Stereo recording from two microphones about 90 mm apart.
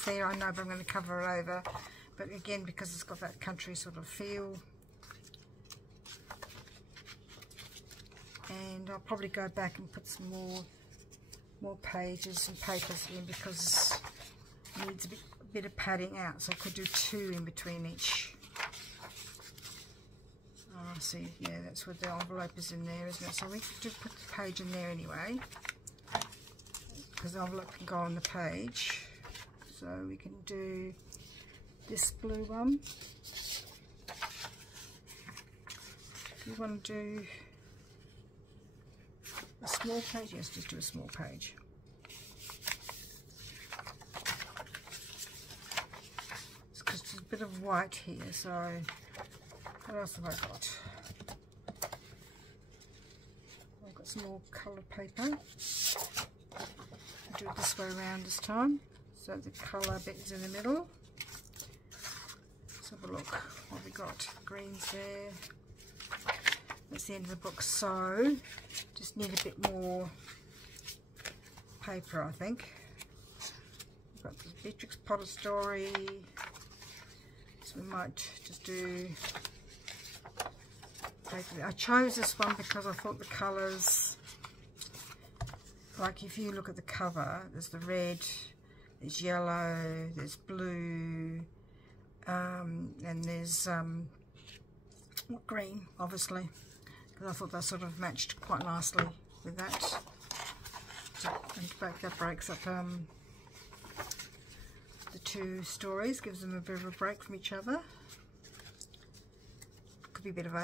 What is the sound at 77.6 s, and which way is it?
Speech, centre (ahead or behind).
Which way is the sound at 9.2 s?
20° right (ahead or behind).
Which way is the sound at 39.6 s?
Centre (ahead or behind).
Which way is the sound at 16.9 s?
10° left (ahead or behind).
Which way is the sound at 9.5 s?
30° right (ahead or behind).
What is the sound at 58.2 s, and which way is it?
Speech, 15° right (ahead or behind).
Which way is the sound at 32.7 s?
55° right (ahead or behind).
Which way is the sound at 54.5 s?
25° right (ahead or behind).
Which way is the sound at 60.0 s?
5° right (ahead or behind).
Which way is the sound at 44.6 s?
5° right (ahead or behind).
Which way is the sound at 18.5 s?
5° right (ahead or behind).